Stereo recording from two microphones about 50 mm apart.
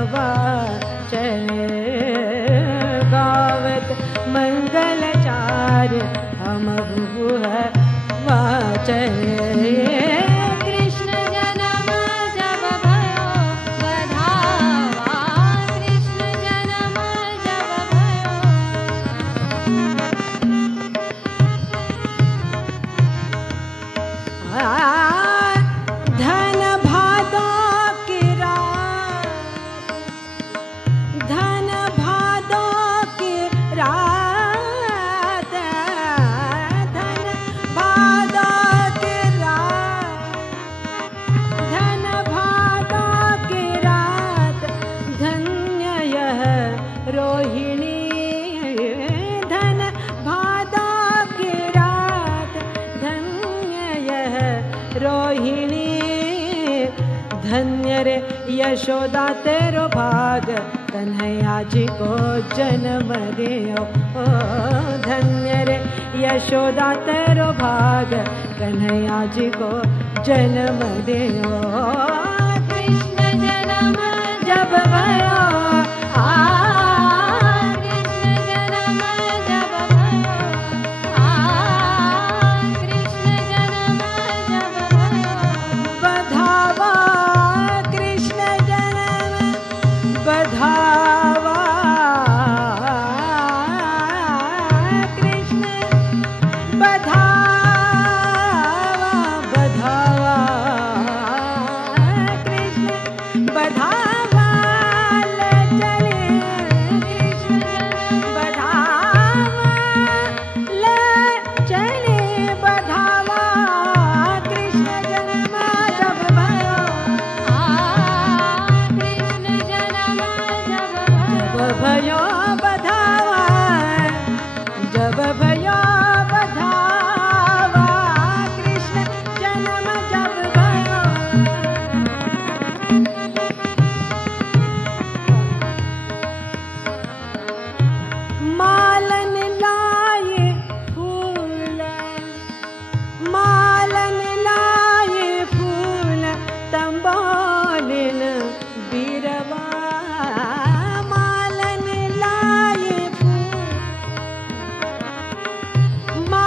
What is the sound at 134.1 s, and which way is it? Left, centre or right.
Music, left.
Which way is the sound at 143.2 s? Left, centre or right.
Centre.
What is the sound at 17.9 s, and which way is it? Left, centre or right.
Music, centre.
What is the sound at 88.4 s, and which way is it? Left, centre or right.
Music, centre.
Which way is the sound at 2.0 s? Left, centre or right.
Left.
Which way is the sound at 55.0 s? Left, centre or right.
Left.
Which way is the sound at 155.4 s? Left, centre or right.
Left.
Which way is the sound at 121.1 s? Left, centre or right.
Left.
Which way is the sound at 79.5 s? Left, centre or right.
Left.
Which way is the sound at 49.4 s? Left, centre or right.
Left.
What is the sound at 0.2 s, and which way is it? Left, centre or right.
Music, left.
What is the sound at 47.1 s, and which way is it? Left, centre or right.
Carnatic music, left.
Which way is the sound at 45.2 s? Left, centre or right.
Left.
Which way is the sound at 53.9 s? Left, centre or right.
Left.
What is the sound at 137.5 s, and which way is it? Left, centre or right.
Tabla, left.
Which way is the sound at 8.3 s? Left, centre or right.
Centre.